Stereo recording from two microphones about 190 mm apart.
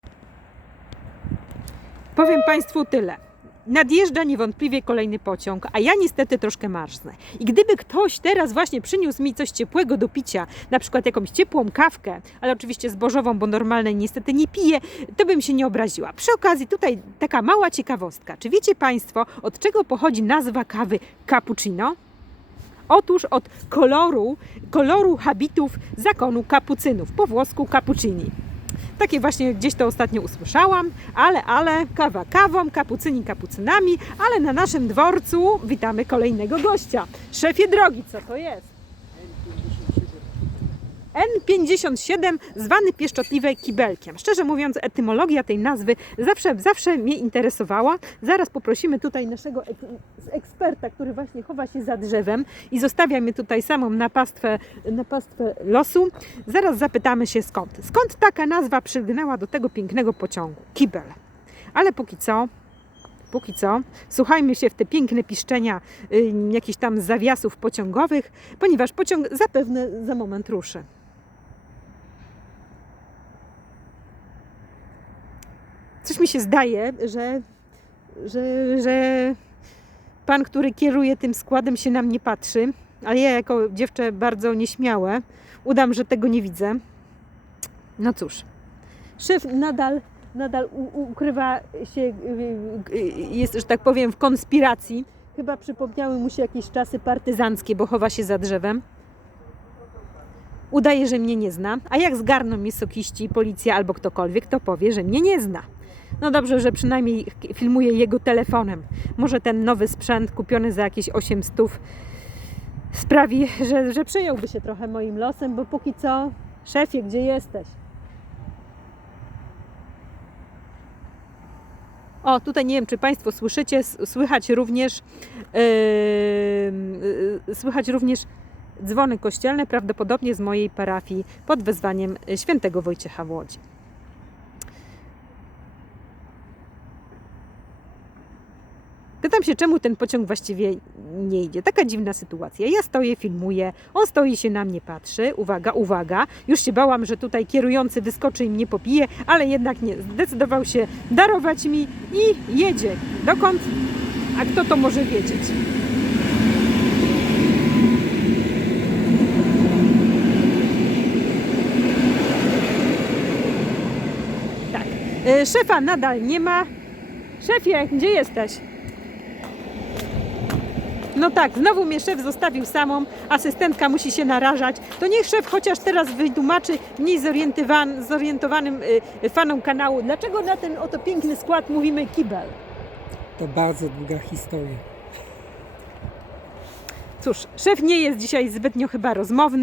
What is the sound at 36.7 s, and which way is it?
Speech, 15° left (ahead or behind).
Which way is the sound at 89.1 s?
15° right (ahead or behind).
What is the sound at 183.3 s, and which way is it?
Speech, 45° right (ahead or behind).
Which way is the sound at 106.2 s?
Centre (ahead or behind).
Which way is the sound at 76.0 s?
5° right (ahead or behind).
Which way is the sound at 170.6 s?
35° right (ahead or behind).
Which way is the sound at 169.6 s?
35° right (ahead or behind).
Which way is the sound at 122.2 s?
Centre (ahead or behind).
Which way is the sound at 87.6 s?
5° right (ahead or behind).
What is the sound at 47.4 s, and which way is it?
Speech, 5° right (ahead or behind).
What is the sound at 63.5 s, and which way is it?
Speech, 5° right (ahead or behind).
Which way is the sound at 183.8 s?
30° right (ahead or behind).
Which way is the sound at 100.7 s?
Centre (ahead or behind).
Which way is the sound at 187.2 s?
5° left (ahead or behind).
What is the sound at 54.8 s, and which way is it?
Speech, 15° left (ahead or behind).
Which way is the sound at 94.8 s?
10° right (ahead or behind).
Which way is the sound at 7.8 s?
10° left (ahead or behind).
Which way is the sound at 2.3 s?
Centre (ahead or behind).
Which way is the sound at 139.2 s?
5° right (ahead or behind).